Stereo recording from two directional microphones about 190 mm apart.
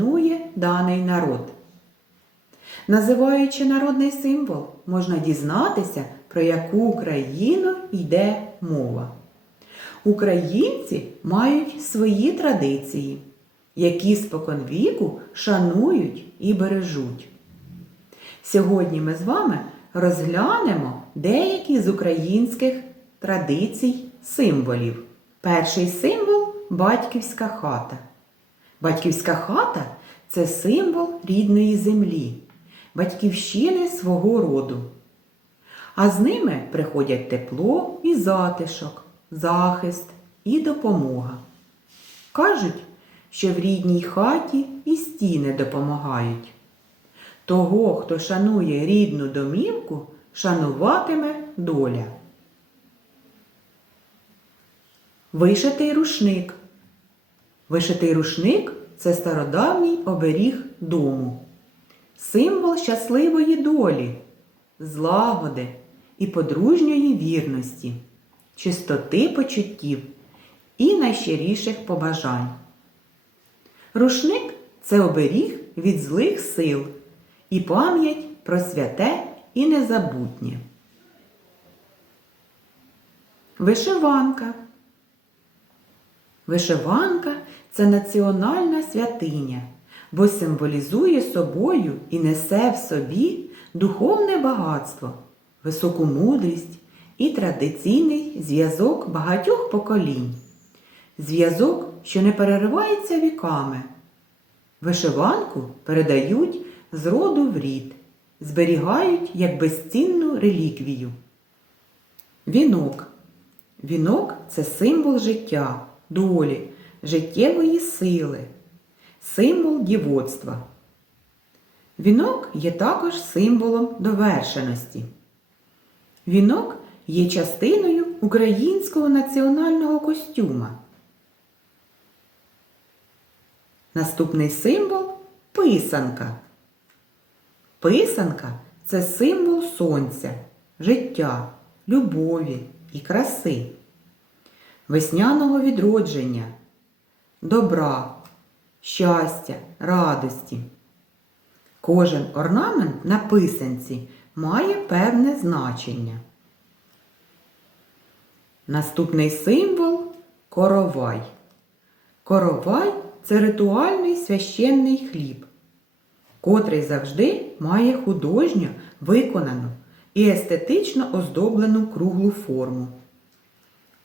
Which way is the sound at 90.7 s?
15° left (ahead or behind).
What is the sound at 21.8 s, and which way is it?
Speech, 15° left (ahead or behind).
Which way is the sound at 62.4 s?
15° left (ahead or behind).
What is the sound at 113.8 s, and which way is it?
Speech, 10° left (ahead or behind).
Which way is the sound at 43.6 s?
15° left (ahead or behind).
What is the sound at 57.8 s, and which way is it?
Speech, 15° left (ahead or behind).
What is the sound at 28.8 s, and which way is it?
Speech, 15° left (ahead or behind).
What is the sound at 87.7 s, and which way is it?
Speech, 15° left (ahead or behind).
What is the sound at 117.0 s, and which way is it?
Speech, 10° left (ahead or behind).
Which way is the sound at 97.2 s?
15° left (ahead or behind).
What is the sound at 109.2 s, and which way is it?
Speech, 15° left (ahead or behind).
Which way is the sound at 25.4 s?
10° left (ahead or behind).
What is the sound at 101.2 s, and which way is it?
Speech, 15° left (ahead or behind).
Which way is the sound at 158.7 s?
10° left (ahead or behind).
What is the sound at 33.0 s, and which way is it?
Speech, 15° left (ahead or behind).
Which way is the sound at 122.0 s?
10° left (ahead or behind).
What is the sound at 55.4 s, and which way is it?
Speech, 15° left (ahead or behind).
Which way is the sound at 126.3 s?
10° left (ahead or behind).